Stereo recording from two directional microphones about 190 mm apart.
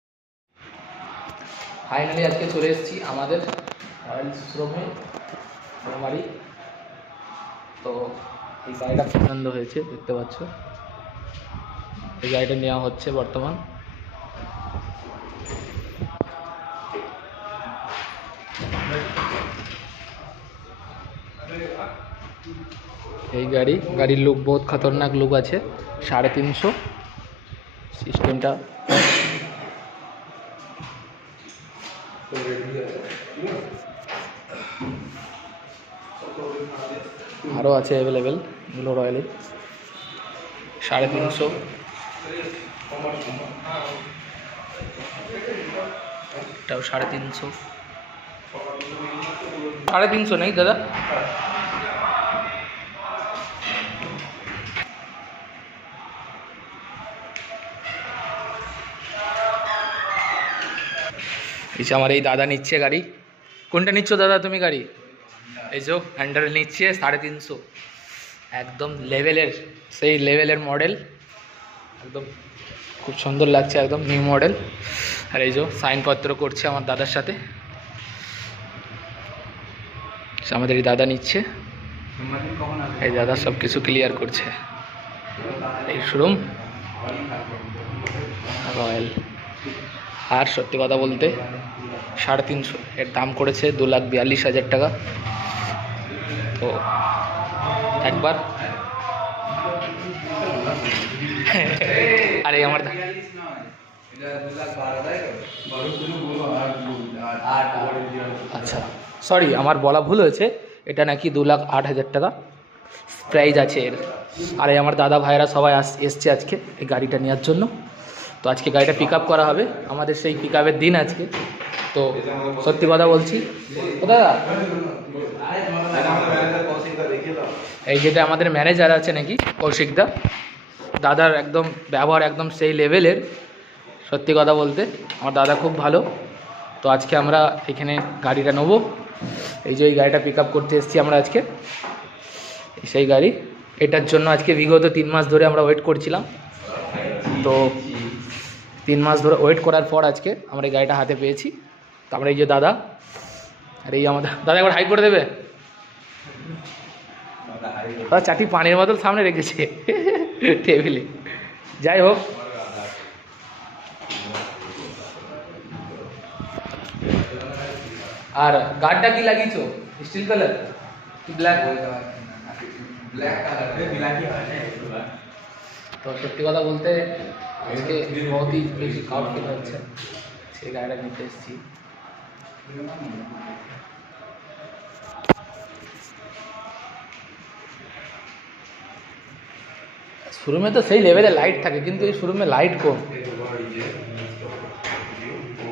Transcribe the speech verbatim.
Finally আজকে চলে এসেছি আমাদের রয়্যাল শ্রমে বাড়ি। তো এই গাড়িটা পছন্দ হয়েছে, দেখতে পাচ্ছ এই গাড়িটা নেওয়া হচ্ছে বর্তমান। এই গাড়ি গাড়ির লুক বহুত খতরনাক লুক আছে, সাড়ে তিনশো সিস্টেমটা। আরও আছে অ্যাভেলেবেল এগুলো রয়্যালের, সাড়ে তিনশো। এটাও সাড়ে তিনশো, সাড়ে তিনশো নেই দাদা। আমার এই দাদা নিচ্ছে গাড়ি। কোনটা নিচ্ছ দাদা তুমি গাড়ি? এই যে হ্যান্ডেল নিচ্ছে সাড়ে তিনশো, একদম লেভেলের, সেই লেভেলের মডেল, একদম খুব সুন্দর লাগছে, একদম নিউ মডেল। আর এই যে সাইনপত্র করছে আমার দাদার সাথে, আমাদের এই দাদা নিচ্ছে, এই দাদা সব কিছু ক্লিয়ার করছে। এই শোরুম রয়্যাল। আর সত্যি কথা বলতে সাড়ে তিনশো এর দাম করেছে দু লাখ বিয়াল্লিশ হাজার টাকা। তো একবার আরে আমার আচ্ছা সরি আমার বলা ভুল হয়েছে, এটা নাকি দু লাখ আট হাজার টাকা প্রাইস আছে এর। আরে আমার দাদা ভাইরা সবাই আস এসছে আজকে এই গাড়িটা নেওয়ার জন্য। তো আজকে গাড়িটা পিক আপ করা হবে, আমাদের সেই পিক আপের দিন আজকে। তো সত্যি কথা বলছি দাদা, এই যেটা আমাদের ম্যানেজার আছে নাকি কৌশিকদা, দাদার একদম ব্যবহার একদম সেই লেভেলের, সত্যি কথা বলতে আমার দাদা খুব ভালো। তো আজকে আমরা এখানে গাড়িটা নেবো, এই যে এই গাড়িটা পিক আপ করতে এসেছি আমরা আজকে, সেই গাড়ি। এটার জন্য আজকে বিগত তিন মাস ধরে আমরা ওয়েট করছিলাম। তো তিন মাস ধরে ওয়েট করার পর আজকে আমরা এই গাড়িটা হাতে পেয়েছি। তো আমরা এই যে দাদা, আর এই আমাদের দাদা একবার হাই করে দেবে, দাদা চারটি পানির বোতল সামনে রেখেছে টেবিলে। যাই হোক, আর গাড়িটা কি লাগিয়েছ? Steel colour black black colour. তো সত্যি কথা বলতে আজকে বহুত বেশি কাউট ফিল হচ্ছে, সেই গাড়িটা নিতে এসেছি। শোরুমে তো সেই লেভেলে লাইট থাকে, কিন্তু এই শোরুমে লাইট কম।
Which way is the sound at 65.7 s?
5° right (ahead or behind).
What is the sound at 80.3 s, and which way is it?
A man's voice, 30° left (ahead or behind).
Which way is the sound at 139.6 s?
20° right (ahead or behind).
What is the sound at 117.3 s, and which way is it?
Speech, 30° right (ahead or behind).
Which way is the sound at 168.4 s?
5° left (ahead or behind).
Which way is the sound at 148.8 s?
15° right (ahead or behind).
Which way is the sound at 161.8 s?
15° right (ahead or behind).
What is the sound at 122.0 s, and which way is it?
Speech, 25° right (ahead or behind).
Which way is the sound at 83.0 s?
10° left (ahead or behind).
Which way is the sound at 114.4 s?
15° right (ahead or behind).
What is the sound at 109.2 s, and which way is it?
A man's voice, 15° right (ahead or behind).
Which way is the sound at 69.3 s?
25° left (ahead or behind).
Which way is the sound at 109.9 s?
20° right (ahead or behind).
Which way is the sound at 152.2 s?
10° right (ahead or behind).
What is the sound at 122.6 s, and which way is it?
A man's voice, 10° right (ahead or behind).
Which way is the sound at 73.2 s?
35° left (ahead or behind).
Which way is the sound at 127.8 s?
Centre (ahead or behind).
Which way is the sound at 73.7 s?
15° left (ahead or behind).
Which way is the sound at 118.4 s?
5° right (ahead or behind).